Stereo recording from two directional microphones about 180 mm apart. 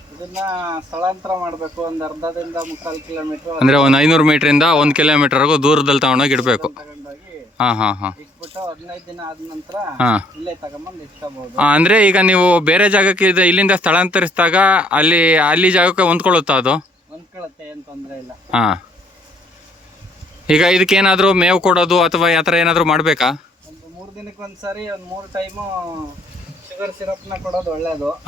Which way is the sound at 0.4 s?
25° right (ahead or behind).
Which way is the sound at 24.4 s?
20° right (ahead or behind).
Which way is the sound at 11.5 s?
5° right (ahead or behind).